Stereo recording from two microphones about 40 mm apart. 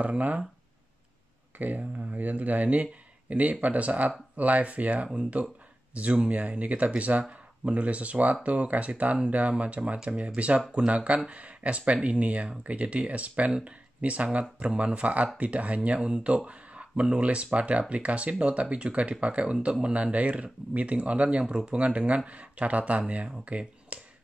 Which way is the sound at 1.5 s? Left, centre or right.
Right.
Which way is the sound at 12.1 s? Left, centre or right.
Right.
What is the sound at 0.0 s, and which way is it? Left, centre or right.
Speech, right.